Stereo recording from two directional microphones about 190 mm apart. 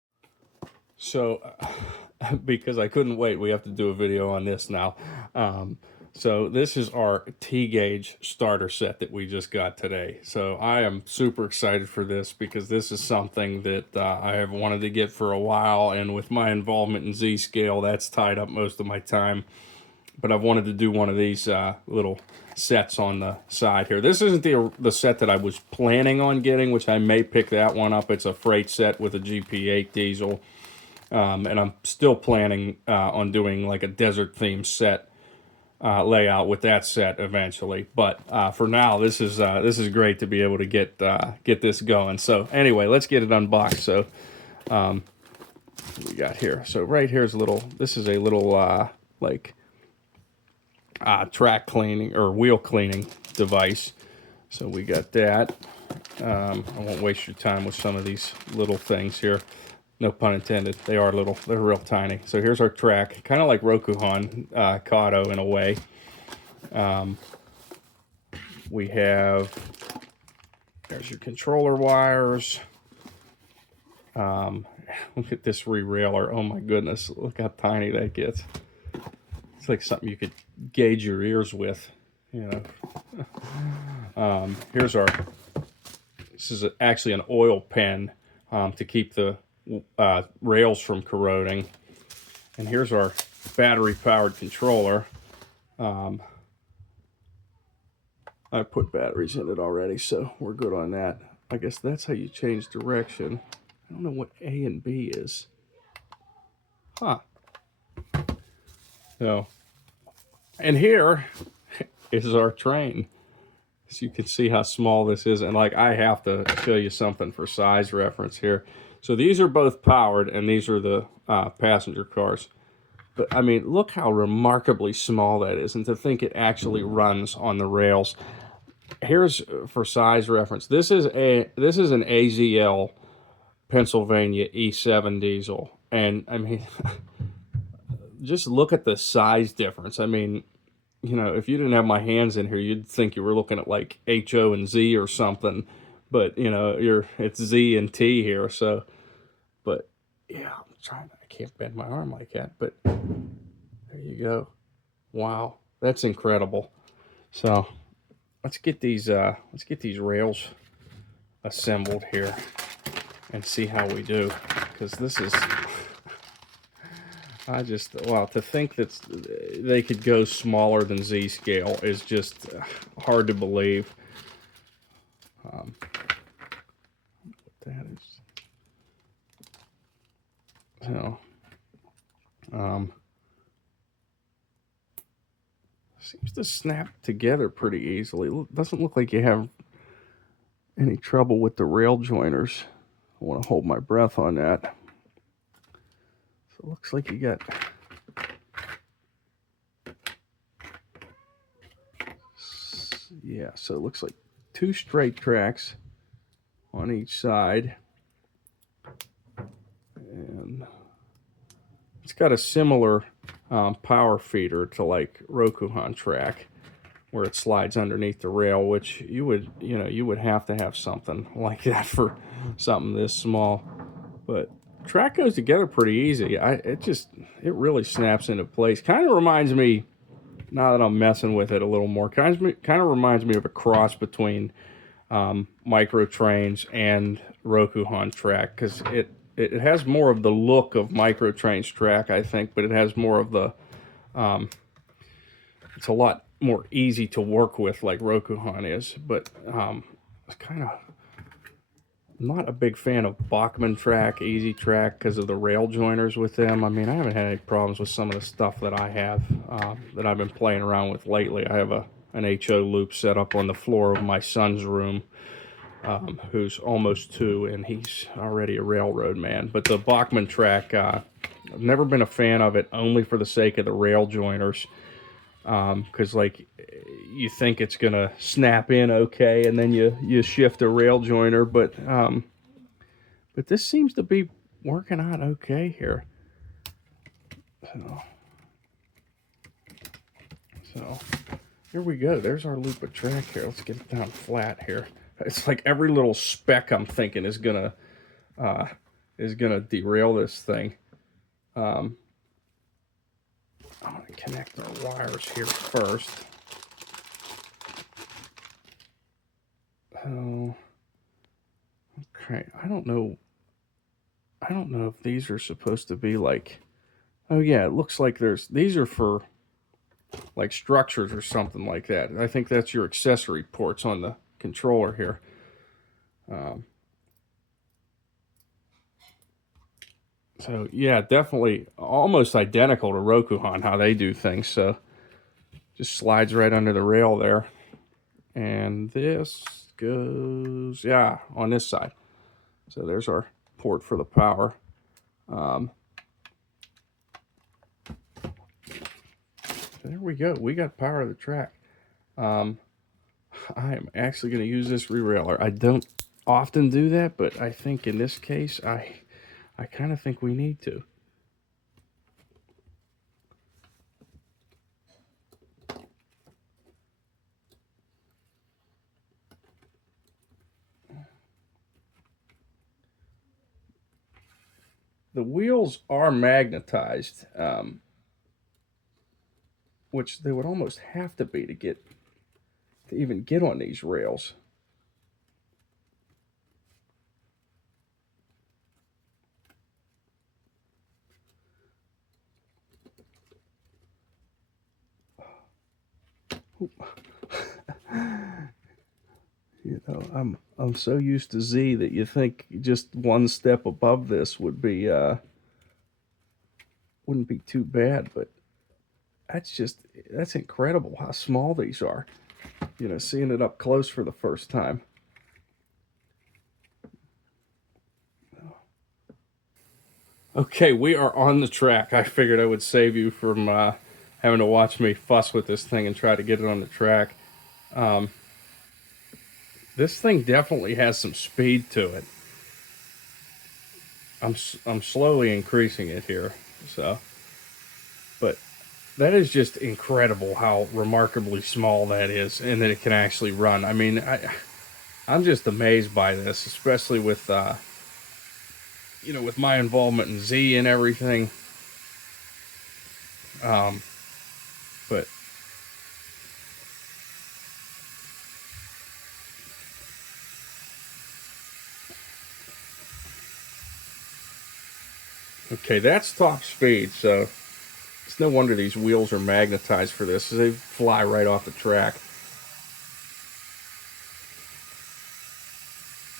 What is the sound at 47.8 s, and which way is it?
Speech, 45° left (ahead or behind).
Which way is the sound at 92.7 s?
45° left (ahead or behind).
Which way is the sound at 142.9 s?
35° left (ahead or behind).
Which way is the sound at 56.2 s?
45° left (ahead or behind).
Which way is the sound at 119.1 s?
35° left (ahead or behind).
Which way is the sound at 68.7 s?
45° left (ahead or behind).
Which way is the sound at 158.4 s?
45° left (ahead or behind).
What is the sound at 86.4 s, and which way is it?
Speech, 45° left (ahead or behind).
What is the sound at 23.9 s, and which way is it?
Speech, 40° left (ahead or behind).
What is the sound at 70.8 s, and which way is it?
Speech, 45° left (ahead or behind).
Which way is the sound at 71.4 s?
40° left (ahead or behind).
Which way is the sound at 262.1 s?
40° left (ahead or behind).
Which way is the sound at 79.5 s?
40° left (ahead or behind).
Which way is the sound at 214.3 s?
40° left (ahead or behind).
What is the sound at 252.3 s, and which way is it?
Speech, 40° left (ahead or behind).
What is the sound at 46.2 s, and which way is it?
Speech, 45° left (ahead or behind).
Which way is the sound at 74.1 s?
45° left (ahead or behind).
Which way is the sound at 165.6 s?
40° left (ahead or behind).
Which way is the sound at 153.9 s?
25° left (ahead or behind).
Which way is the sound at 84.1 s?
45° left (ahead or behind).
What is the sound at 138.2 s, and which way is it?
Speech, 35° left (ahead or behind).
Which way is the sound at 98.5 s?
40° left (ahead or behind).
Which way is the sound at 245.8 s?
45° left (ahead or behind).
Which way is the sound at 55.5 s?
Centre (ahead or behind).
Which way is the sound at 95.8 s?
40° left (ahead or behind).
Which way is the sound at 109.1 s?
50° left (ahead or behind).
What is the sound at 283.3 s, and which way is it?
Speech, 50° left (ahead or behind).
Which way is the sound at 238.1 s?
45° left (ahead or behind).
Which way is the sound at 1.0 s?
35° left (ahead or behind).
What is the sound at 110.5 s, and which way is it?
Speech, 45° left (ahead or behind).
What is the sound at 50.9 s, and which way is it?
Speech, 45° left (ahead or behind).